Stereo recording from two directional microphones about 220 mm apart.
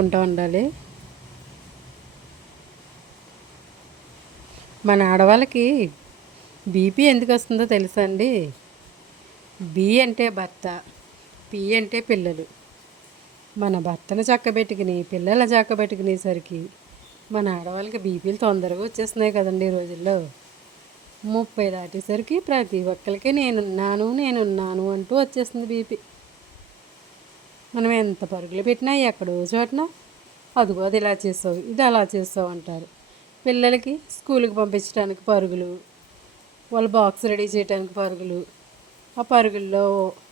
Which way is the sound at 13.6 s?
30° right (ahead or behind).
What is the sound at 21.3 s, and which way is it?
Speech, 25° right (ahead or behind).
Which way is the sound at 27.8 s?
25° right (ahead or behind).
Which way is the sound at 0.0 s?
35° right (ahead or behind).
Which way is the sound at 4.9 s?
35° right (ahead or behind).